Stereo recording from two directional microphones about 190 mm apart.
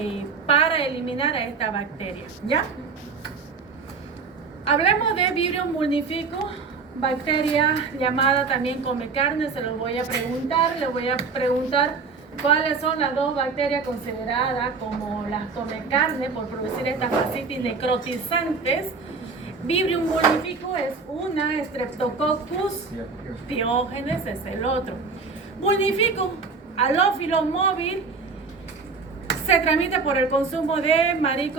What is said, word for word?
eh, para eliminar a esta bacteria, ¿ya? Hablemos de Vibrio mulnificus, bacteria llamada también come carne. Se los voy a preguntar, les voy a preguntar cuáles son las dos bacterias consideradas como las come carne por producir estas fascitis necrotizantes. Vibrio mulnificus es una, Streptococcus pyogenes es el otro. Mulnificus halófilo móvil se transmite por el consumo de marisco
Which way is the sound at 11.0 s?
30° left (ahead or behind).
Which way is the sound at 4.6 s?
30° left (ahead or behind).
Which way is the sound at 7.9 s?
30° left (ahead or behind).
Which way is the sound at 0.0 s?
30° left (ahead or behind).